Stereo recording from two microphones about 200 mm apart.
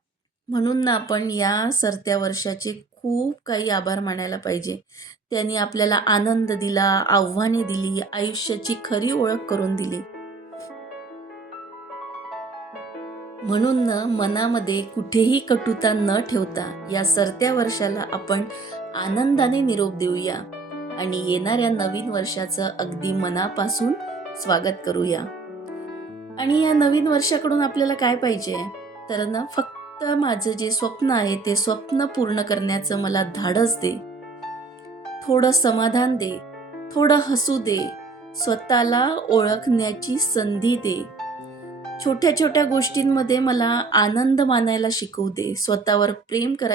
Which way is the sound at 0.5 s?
20° left (ahead or behind).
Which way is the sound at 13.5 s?
20° left (ahead or behind).